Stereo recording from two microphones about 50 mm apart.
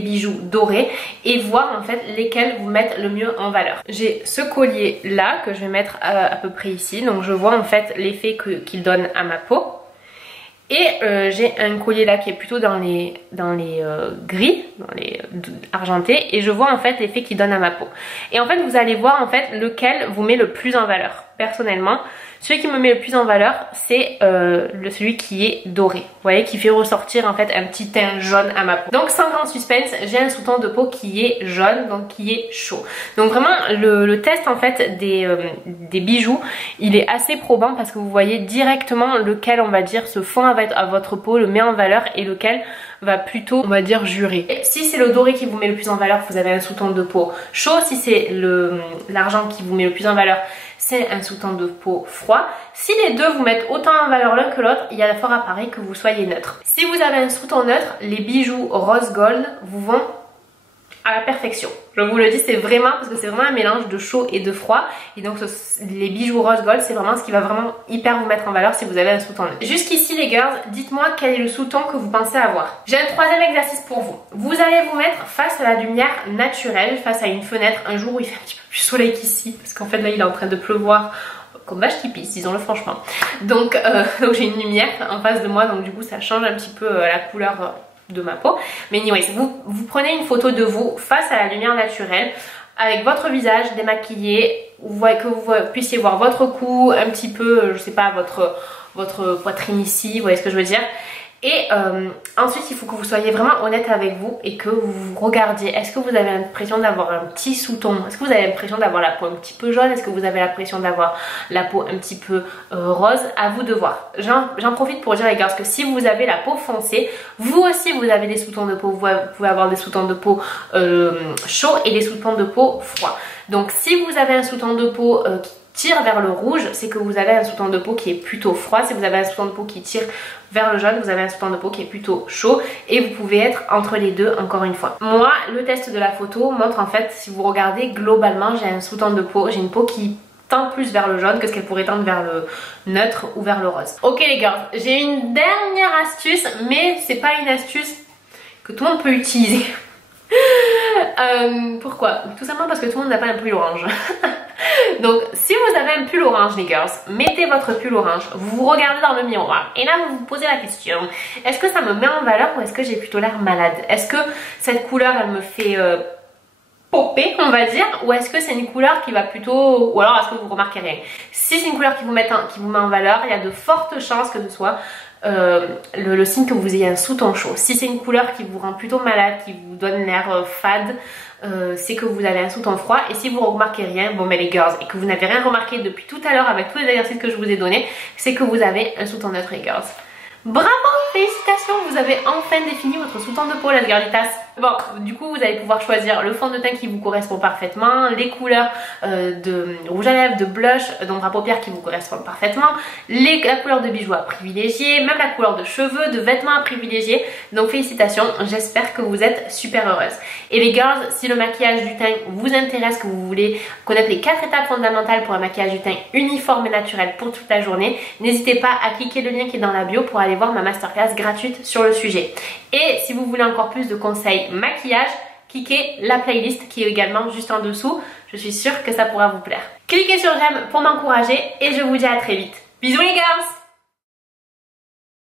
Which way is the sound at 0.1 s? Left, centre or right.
Centre.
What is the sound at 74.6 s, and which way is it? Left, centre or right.
A woman's voice, left.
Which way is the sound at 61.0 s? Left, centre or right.
Centre.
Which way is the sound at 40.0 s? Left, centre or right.
Left.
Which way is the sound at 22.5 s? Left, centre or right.
Left.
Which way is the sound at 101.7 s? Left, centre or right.
Centre.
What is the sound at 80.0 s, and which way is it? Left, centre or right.
Speech, centre.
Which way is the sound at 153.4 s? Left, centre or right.
Centre.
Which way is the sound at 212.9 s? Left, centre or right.
Centre.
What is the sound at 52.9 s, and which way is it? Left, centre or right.
Speech, centre.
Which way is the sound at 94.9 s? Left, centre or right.
Centre.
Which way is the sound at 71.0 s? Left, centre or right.
Centre.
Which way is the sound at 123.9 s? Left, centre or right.
Centre.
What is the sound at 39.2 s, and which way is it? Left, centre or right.
Speech, centre.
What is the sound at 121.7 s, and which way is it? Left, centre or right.
Speech, left.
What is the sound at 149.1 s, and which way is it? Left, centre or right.
Speech, centre.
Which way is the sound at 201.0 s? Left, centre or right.
Centre.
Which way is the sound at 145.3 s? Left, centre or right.
Centre.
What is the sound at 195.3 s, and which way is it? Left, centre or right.
A woman's voice, centre.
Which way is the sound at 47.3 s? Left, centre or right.
Centre.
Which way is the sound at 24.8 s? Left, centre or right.
Left.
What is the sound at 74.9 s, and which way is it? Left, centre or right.
Speech, centre.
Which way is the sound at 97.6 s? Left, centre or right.
Centre.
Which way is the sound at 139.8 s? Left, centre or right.
Centre.